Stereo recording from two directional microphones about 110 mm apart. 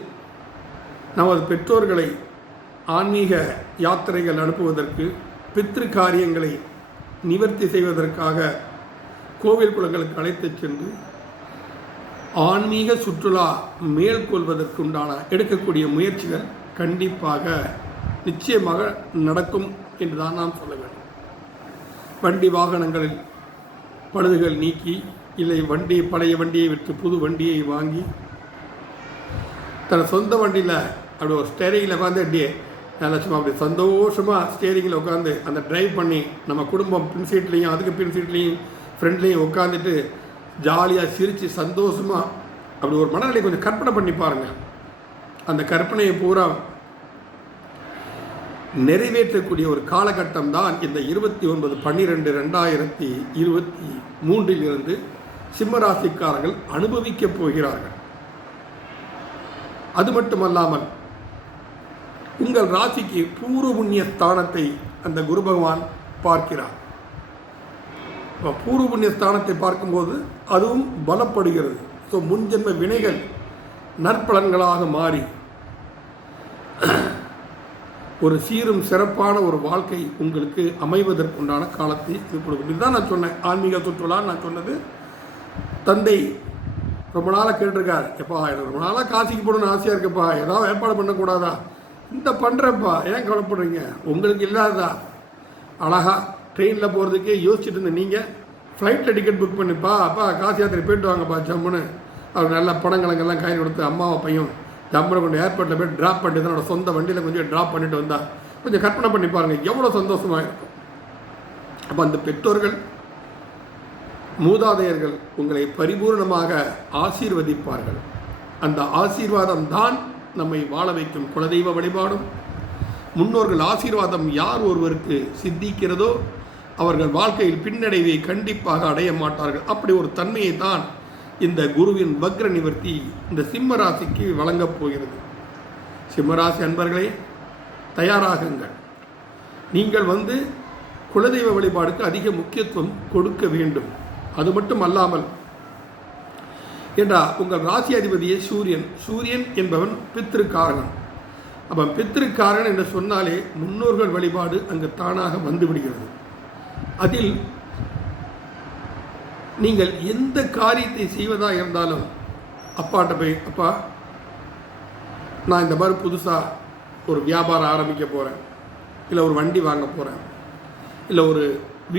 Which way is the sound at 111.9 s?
15° right (ahead or behind).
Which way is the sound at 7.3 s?
15° right (ahead or behind).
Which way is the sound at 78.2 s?
15° right (ahead or behind).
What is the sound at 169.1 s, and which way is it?
A man's voice, 15° right (ahead or behind).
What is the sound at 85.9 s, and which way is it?
Speech, 20° right (ahead or behind).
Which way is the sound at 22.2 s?
15° right (ahead or behind).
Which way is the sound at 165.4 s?
15° right (ahead or behind).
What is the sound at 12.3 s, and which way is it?
Speech, 10° right (ahead or behind).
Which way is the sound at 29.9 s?
15° right (ahead or behind).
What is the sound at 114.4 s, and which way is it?
A man's voice, 15° right (ahead or behind).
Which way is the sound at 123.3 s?
Centre (ahead or behind).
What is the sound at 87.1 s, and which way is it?
A man's voice, 15° right (ahead or behind).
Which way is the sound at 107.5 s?
15° right (ahead or behind).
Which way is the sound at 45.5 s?
15° right (ahead or behind).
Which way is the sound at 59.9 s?
15° right (ahead or behind).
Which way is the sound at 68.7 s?
15° right (ahead or behind).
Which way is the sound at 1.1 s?
15° right (ahead or behind).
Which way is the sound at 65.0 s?
25° right (ahead or behind).